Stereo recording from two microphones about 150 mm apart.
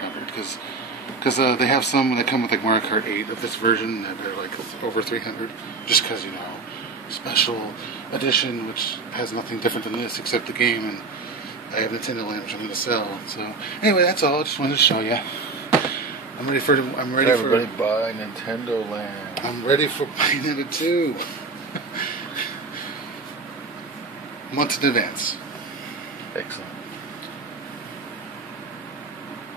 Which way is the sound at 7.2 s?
90° left.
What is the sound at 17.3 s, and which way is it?
Speech, 15° left (ahead or behind).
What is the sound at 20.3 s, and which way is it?
Speech, 80° left.